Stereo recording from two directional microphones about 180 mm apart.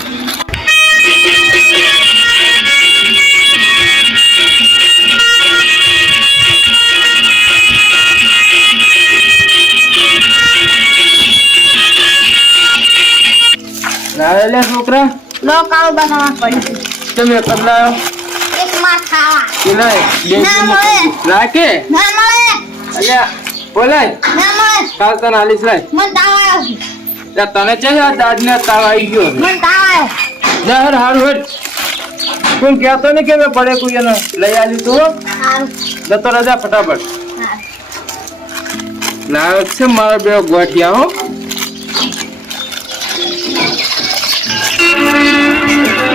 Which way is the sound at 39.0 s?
Centre (ahead or behind).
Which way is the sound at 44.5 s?
Centre (ahead or behind).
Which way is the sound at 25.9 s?
30° right (ahead or behind).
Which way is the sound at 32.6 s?
5° right (ahead or behind).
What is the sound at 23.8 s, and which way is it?
Speech, 10° left (ahead or behind).